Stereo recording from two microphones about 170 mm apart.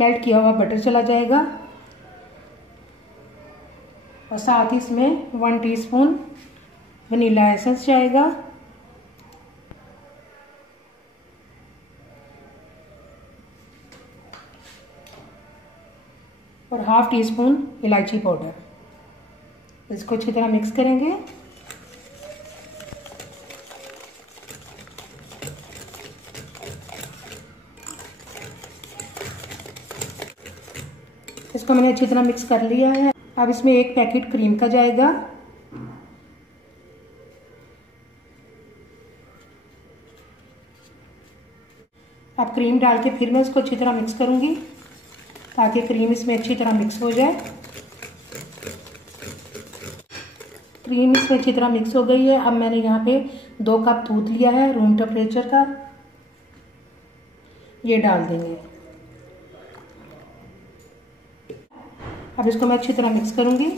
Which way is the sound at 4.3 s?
50° left (ahead or behind).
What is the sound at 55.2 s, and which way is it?
A woman's voice, 40° left (ahead or behind).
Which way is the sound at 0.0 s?
35° left (ahead or behind).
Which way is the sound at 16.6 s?
45° left (ahead or behind).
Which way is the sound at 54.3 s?
30° left (ahead or behind).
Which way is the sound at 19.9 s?
45° left (ahead or behind).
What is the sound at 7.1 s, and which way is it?
Speech, 40° left (ahead or behind).